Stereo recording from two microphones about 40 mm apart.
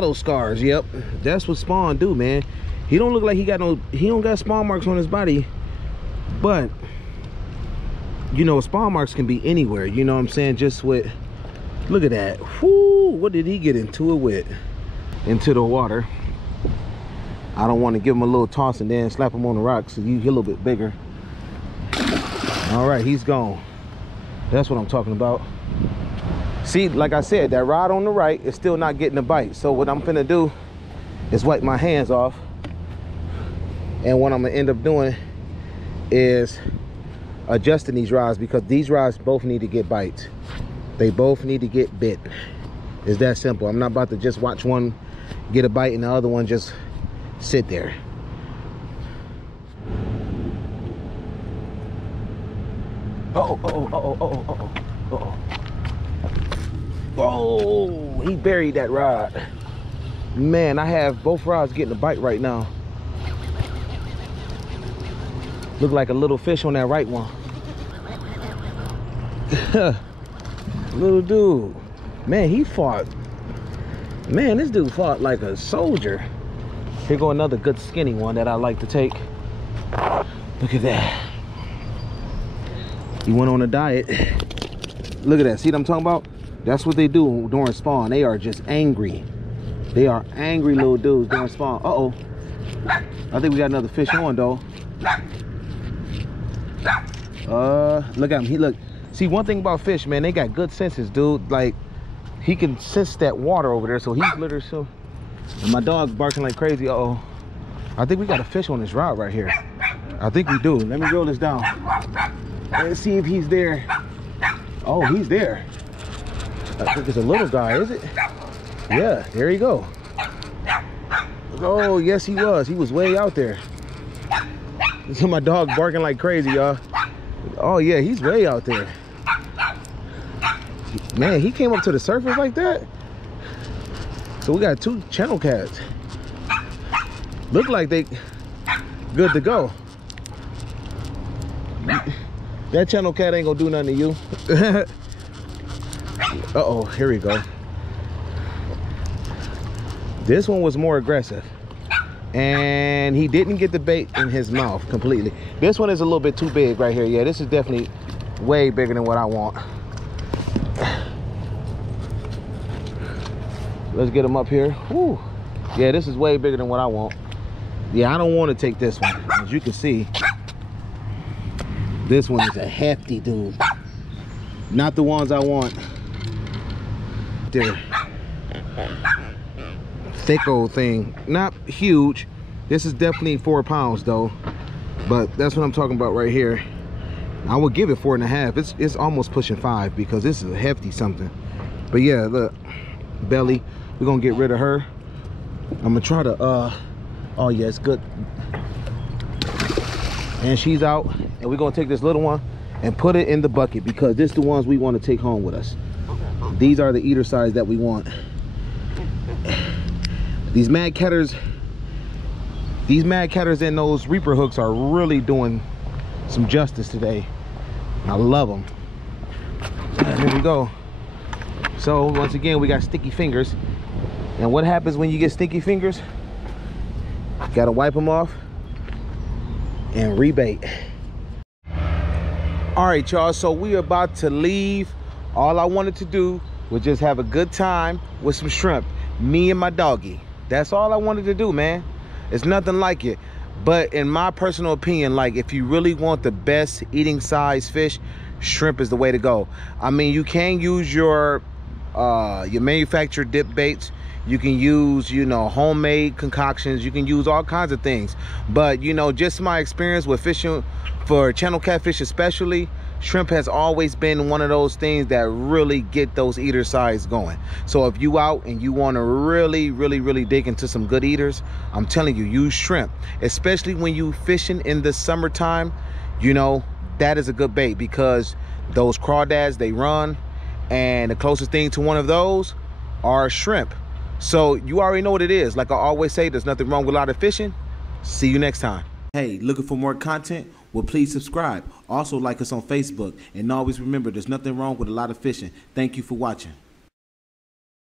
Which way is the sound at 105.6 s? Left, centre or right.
Centre.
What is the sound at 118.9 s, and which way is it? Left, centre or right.
Speech, centre.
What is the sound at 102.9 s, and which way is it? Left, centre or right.
Speech, centre.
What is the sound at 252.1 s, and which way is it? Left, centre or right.
Speech, centre.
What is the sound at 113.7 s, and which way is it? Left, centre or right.
Bow-wow, right.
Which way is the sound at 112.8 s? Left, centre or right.
Right.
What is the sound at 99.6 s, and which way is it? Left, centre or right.
Speech, centre.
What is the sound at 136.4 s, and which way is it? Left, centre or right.
Dog, centre.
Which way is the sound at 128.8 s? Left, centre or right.
Centre.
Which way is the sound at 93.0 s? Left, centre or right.
Right.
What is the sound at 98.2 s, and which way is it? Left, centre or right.
Speech, centre.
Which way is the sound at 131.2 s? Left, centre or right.
Centre.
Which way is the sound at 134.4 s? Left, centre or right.
Centre.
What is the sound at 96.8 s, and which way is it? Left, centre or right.
Dog, right.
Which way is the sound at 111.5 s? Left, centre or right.
Right.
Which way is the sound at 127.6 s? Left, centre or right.
Centre.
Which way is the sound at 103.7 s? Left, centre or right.
Right.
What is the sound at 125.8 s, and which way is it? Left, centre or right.
Speech, centre.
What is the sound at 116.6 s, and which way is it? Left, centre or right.
Speech, centre.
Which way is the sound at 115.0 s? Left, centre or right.
Right.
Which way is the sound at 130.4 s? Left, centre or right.
Centre.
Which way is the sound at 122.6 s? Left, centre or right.
Centre.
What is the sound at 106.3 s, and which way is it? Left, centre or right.
Speech, centre.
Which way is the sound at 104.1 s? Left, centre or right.
Centre.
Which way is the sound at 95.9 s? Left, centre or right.
Right.